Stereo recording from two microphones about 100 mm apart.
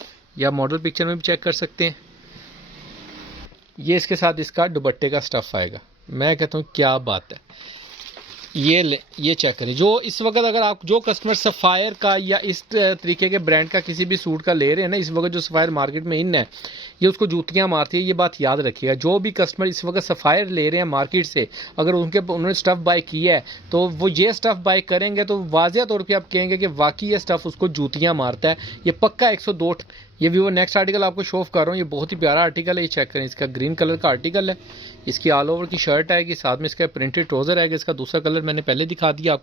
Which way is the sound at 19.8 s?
35° right (ahead or behind).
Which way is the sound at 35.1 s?
30° right (ahead or behind).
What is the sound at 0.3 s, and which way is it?
Speech, 30° right (ahead or behind).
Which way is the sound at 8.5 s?
90° right.